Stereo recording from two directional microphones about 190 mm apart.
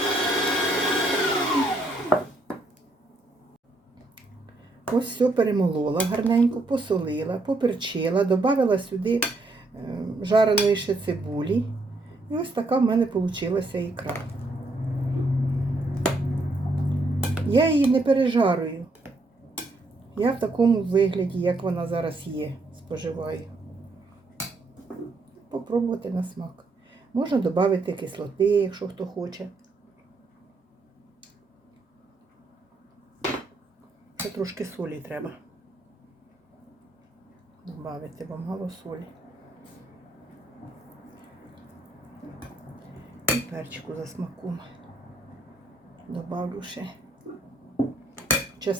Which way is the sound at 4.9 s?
25° right (ahead or behind).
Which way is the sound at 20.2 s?
25° right (ahead or behind).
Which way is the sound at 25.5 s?
25° right (ahead or behind).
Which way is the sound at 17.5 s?
25° right (ahead or behind).